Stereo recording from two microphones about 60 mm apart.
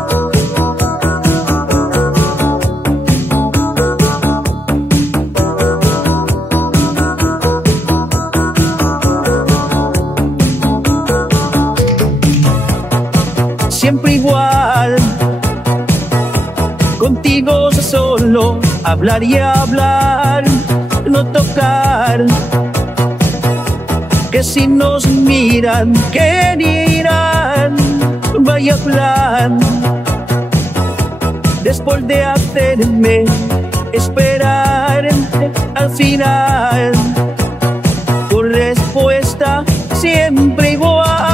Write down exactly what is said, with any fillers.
Siempre igual, contigo solo hablar y hablar, no tocar, que si nos miran, ¿qué dirán? Vaya plan, después de hacerme esperar, al final, tu respuesta siempre igual.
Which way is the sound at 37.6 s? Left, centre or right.
Left.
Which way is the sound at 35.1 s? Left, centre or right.
Left.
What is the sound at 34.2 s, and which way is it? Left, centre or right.
Music, right.